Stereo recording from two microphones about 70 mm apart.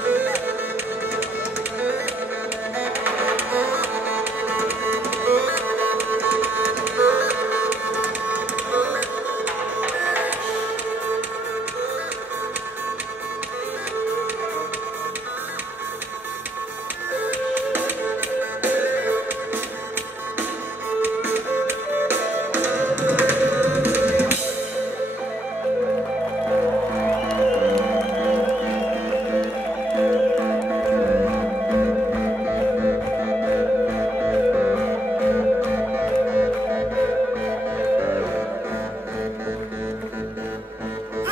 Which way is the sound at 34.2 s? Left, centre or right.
Right.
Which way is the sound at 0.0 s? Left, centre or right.
Right.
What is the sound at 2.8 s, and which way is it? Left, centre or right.
Music, right.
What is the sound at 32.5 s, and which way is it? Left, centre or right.
Music, right.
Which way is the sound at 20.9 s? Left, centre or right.
Right.